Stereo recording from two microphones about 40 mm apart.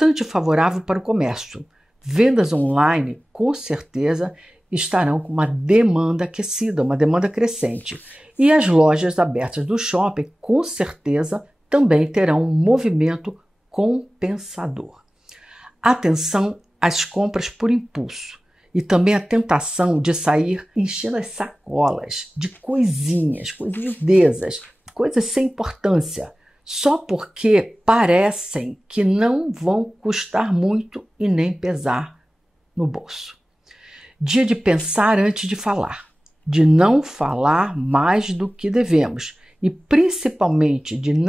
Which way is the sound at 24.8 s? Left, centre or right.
Centre.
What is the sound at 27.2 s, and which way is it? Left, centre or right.
Speech, right.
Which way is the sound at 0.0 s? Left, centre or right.
Centre.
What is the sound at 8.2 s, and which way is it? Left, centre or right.
Speech, right.